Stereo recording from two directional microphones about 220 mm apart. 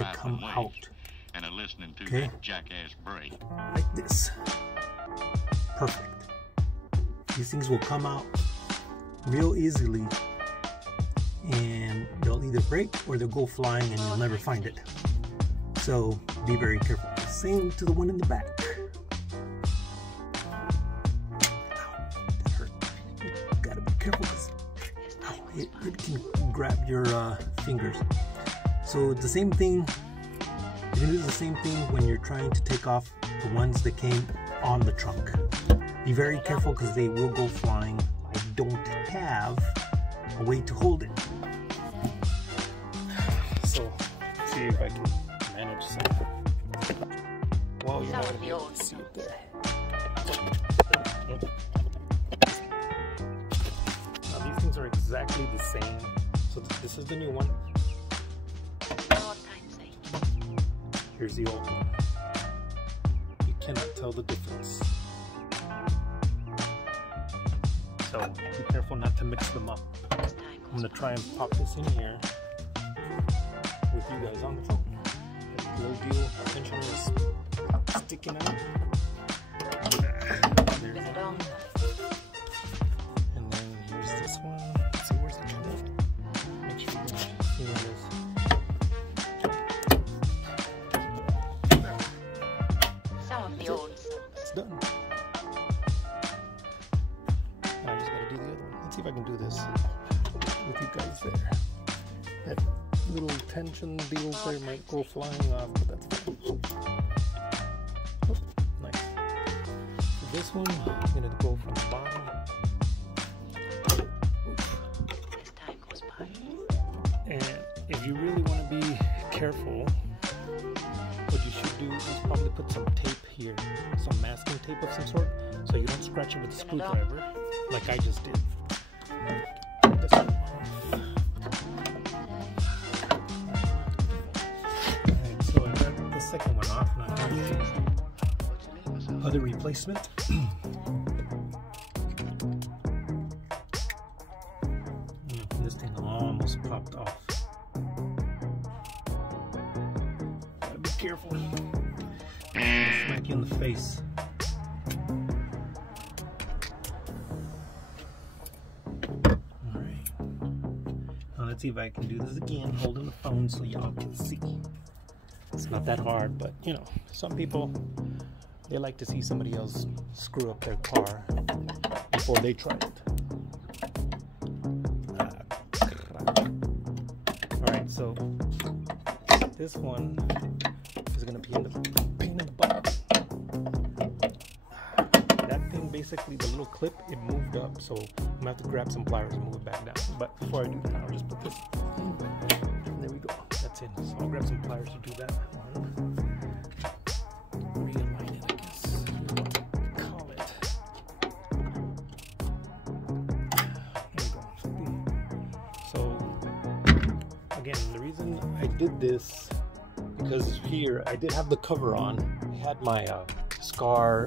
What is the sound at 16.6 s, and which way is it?
Speech, centre (ahead or behind).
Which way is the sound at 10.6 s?
Centre (ahead or behind).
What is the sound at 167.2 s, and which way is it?
Speech, 15° right (ahead or behind).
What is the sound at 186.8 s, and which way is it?
Speech, 10° right (ahead or behind).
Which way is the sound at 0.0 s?
5° left (ahead or behind).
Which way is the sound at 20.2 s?
Centre (ahead or behind).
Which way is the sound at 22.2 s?
Centre (ahead or behind).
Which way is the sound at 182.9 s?
Centre (ahead or behind).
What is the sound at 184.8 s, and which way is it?
Music, 15° right (ahead or behind).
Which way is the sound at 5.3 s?
Centre (ahead or behind).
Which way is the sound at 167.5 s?
Centre (ahead or behind).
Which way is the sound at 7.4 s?
5° left (ahead or behind).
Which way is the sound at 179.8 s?
Centre (ahead or behind).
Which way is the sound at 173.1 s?
Centre (ahead or behind).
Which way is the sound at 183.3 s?
Centre (ahead or behind).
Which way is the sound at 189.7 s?
Centre (ahead or behind).